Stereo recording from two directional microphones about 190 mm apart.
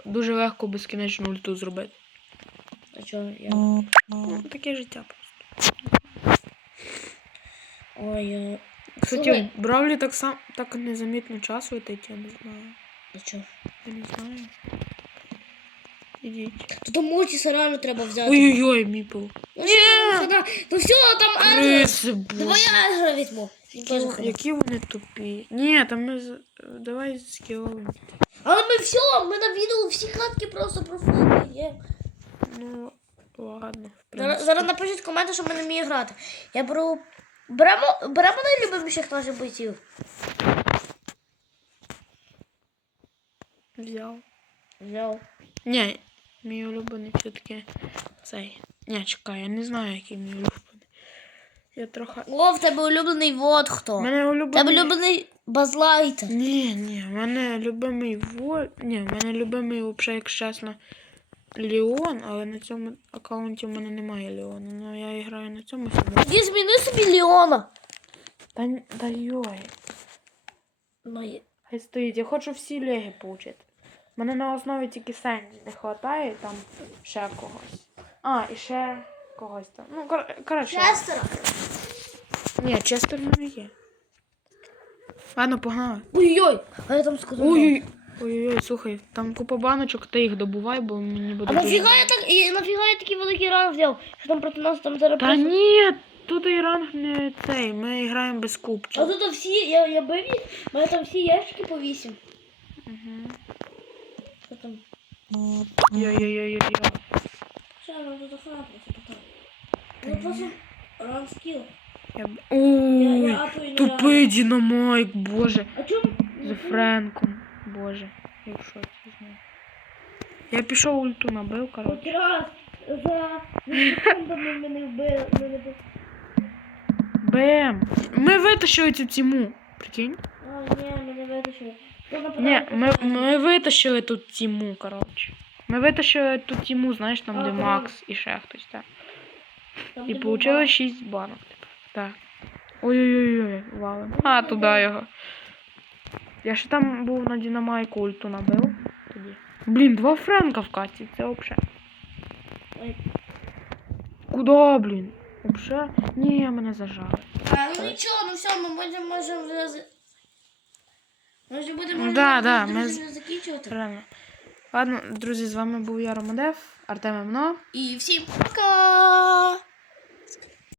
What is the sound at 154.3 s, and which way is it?
A woman's voice, 5° left (ahead or behind).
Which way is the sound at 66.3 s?
25° left (ahead or behind).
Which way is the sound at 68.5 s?
5° right (ahead or behind).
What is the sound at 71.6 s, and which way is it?
Speech, 5° right (ahead or behind).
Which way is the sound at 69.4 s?
55° left (ahead or behind).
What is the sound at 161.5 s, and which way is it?
A woman's voice, 60° left (ahead or behind).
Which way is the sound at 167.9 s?
70° left (ahead or behind).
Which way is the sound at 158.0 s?
55° left (ahead or behind).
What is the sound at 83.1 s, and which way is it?
Speech, 5° left (ahead or behind).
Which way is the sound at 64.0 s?
Centre (ahead or behind).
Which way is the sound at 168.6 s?
45° left (ahead or behind).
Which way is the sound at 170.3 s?
35° left (ahead or behind).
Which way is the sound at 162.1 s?
Centre (ahead or behind).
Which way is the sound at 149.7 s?
10° left (ahead or behind).